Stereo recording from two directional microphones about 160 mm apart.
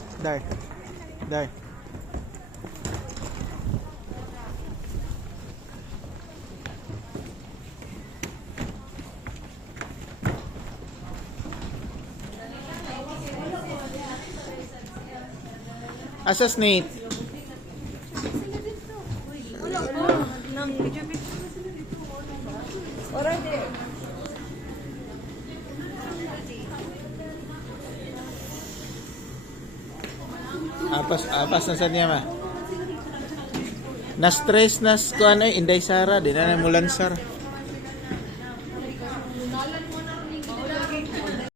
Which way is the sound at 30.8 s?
30° left (ahead or behind).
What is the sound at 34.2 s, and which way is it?
Speech, 30° left (ahead or behind).